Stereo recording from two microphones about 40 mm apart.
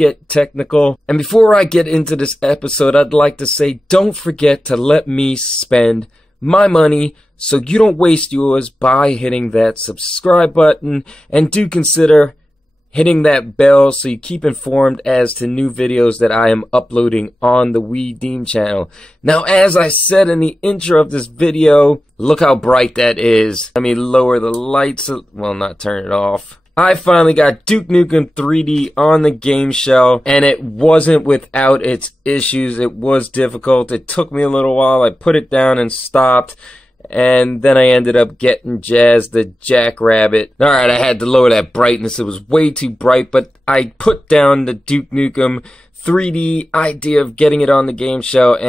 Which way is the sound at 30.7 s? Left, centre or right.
Left.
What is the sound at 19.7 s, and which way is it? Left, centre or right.
Speech, left.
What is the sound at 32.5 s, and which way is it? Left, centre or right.
Speech, left.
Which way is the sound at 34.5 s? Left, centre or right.
Left.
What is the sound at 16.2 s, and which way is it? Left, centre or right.
Speech, left.